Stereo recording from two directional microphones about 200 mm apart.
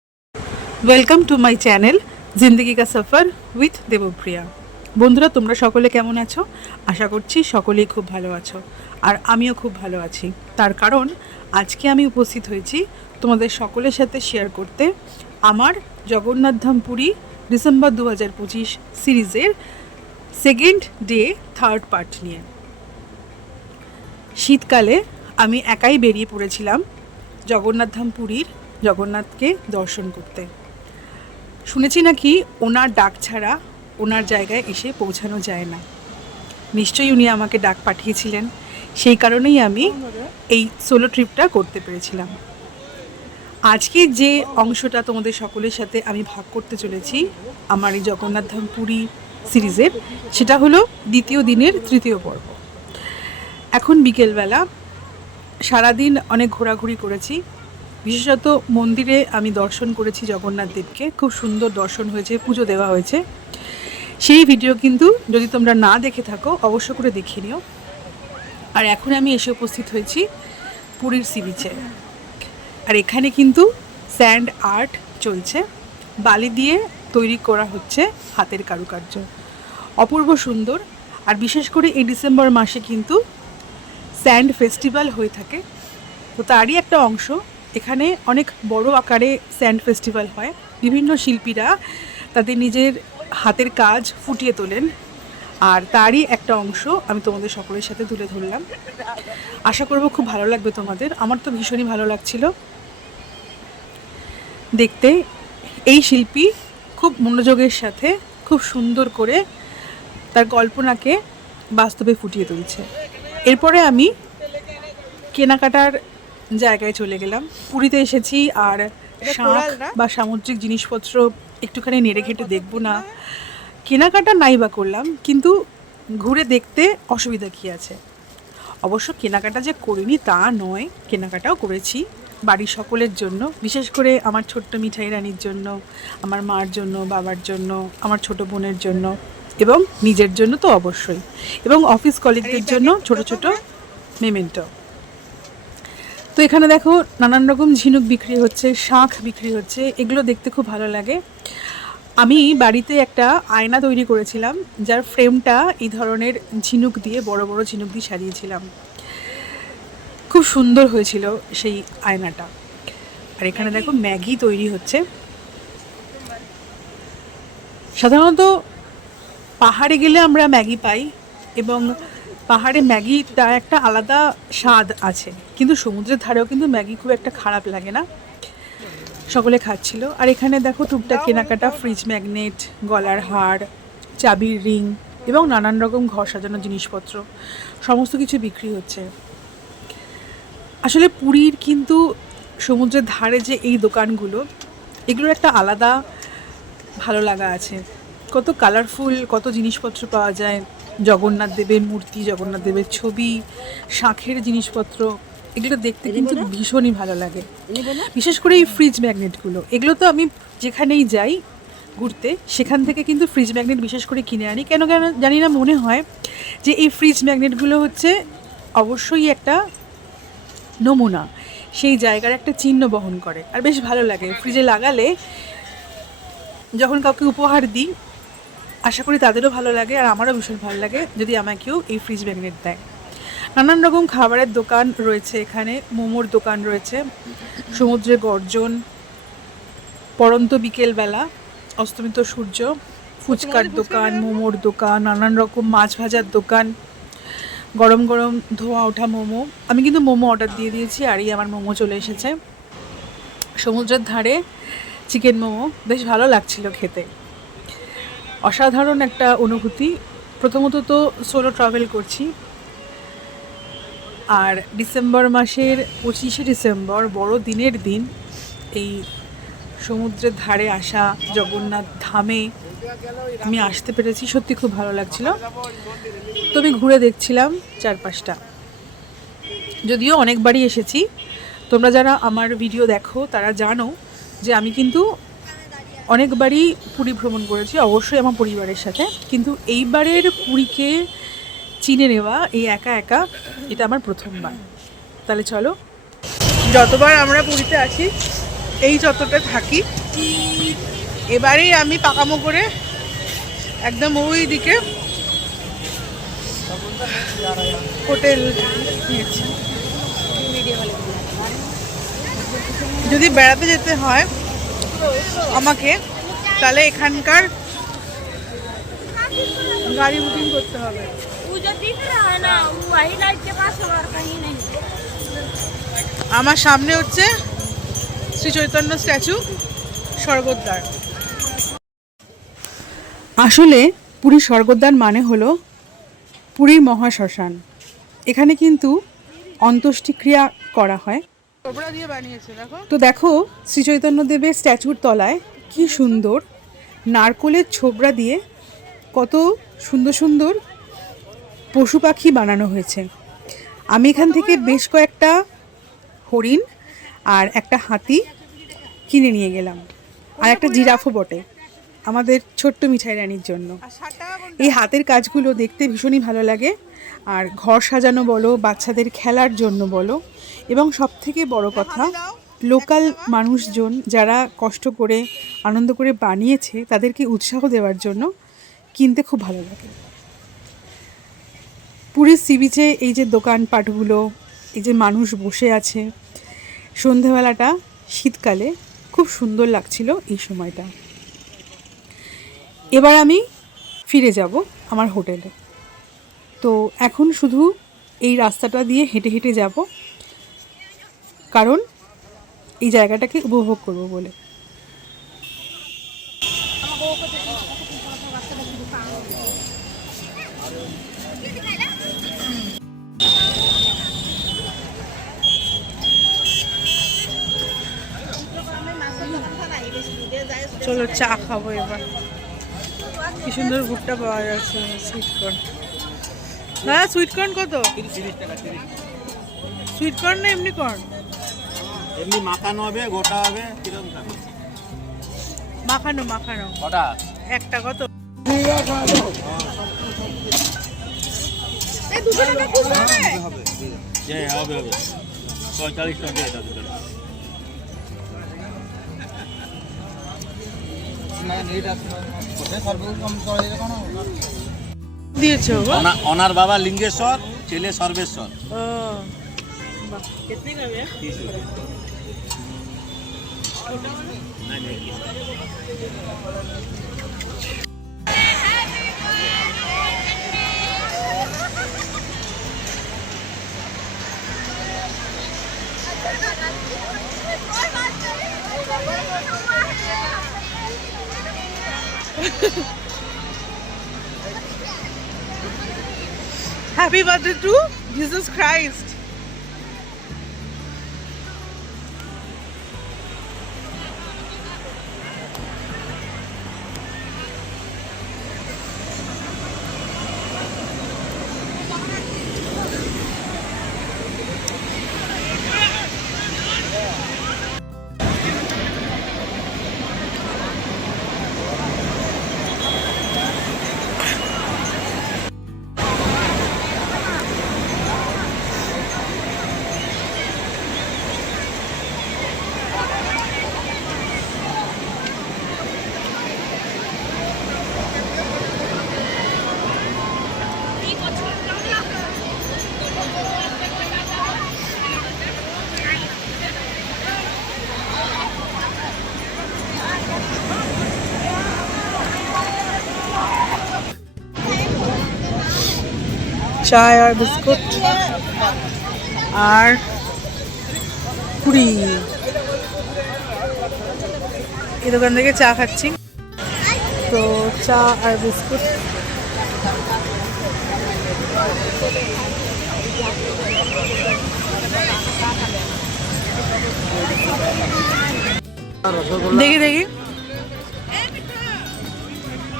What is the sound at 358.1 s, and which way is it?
Speech, 40° right (ahead or behind).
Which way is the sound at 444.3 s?
Centre (ahead or behind).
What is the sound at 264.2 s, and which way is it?
Speech, 30° right (ahead or behind).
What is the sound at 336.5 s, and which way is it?
Speech, 30° right (ahead or behind).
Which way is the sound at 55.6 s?
30° right (ahead or behind).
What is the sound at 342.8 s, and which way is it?
A woman's voice, 30° right (ahead or behind).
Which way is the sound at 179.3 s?
30° right (ahead or behind).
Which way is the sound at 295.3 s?
25° right (ahead or behind).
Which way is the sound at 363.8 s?
5° left (ahead or behind).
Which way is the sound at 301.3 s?
Centre (ahead or behind).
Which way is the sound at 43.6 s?
35° right (ahead or behind).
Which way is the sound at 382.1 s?
30° right (ahead or behind).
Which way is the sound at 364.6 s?
35° right (ahead or behind).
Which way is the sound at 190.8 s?
30° right (ahead or behind).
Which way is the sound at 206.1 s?
40° right (ahead or behind).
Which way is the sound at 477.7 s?
15° left (ahead or behind).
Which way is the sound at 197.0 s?
30° right (ahead or behind).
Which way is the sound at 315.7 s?
Centre (ahead or behind).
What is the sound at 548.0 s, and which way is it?
Vehicle, 30° right (ahead or behind).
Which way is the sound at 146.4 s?
25° right (ahead or behind).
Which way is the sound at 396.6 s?
20° right (ahead or behind).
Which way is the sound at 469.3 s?
40° left (ahead or behind).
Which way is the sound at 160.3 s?
25° right (ahead or behind).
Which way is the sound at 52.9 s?
30° right (ahead or behind).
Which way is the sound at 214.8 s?
25° right (ahead or behind).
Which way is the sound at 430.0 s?
15° left (ahead or behind).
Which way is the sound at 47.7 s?
30° right (ahead or behind).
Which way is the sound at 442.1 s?
40° right (ahead or behind).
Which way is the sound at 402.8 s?
25° right (ahead or behind).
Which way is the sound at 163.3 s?
35° right (ahead or behind).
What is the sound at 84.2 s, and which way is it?
Speech, 30° right (ahead or behind).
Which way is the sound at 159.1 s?
30° right (ahead or behind).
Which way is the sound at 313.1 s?
5° left (ahead or behind).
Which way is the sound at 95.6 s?
35° right (ahead or behind).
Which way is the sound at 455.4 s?
5° left (ahead or behind).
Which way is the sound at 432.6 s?
10° right (ahead or behind).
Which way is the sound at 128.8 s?
30° right (ahead or behind).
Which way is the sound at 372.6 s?
35° right (ahead or behind).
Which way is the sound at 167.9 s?
30° right (ahead or behind).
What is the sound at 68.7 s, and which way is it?
Speech, 35° right (ahead or behind).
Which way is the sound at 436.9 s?
5° right (ahead or behind).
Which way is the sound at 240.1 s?
30° right (ahead or behind).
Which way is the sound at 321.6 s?
55° left (ahead or behind).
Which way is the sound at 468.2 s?
55° left (ahead or behind).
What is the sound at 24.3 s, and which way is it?
Speech, 35° right (ahead or behind).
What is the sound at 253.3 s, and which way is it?
Speech, 25° right (ahead or behind).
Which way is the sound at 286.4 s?
30° right (ahead or behind).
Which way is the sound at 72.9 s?
35° right (ahead or behind).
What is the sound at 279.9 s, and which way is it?
Speech, 25° right (ahead or behind).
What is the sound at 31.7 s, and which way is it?
Speech, 30° right (ahead or behind).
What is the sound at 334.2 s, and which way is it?
Speech, 30° right (ahead or behind).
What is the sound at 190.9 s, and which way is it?
A man's voice, 30° right (ahead or behind).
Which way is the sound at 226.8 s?
30° right (ahead or behind).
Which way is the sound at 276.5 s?
25° right (ahead or behind).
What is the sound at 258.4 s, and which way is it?
Speech, 30° right (ahead or behind).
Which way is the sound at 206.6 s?
25° right (ahead or behind).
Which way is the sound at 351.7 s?
35° right (ahead or behind).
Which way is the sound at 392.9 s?
30° right (ahead or behind).